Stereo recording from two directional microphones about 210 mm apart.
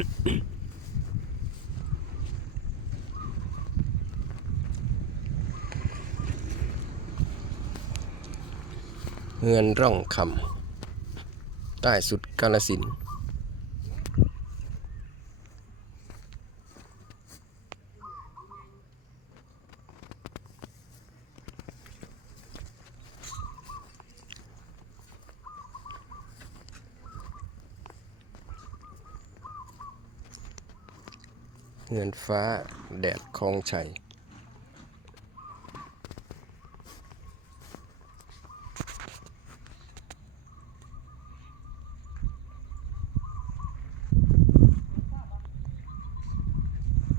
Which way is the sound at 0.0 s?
35° right (ahead or behind).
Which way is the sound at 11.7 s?
25° right (ahead or behind).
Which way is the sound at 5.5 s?
45° right (ahead or behind).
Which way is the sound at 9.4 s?
25° right (ahead or behind).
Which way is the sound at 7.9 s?
30° right (ahead or behind).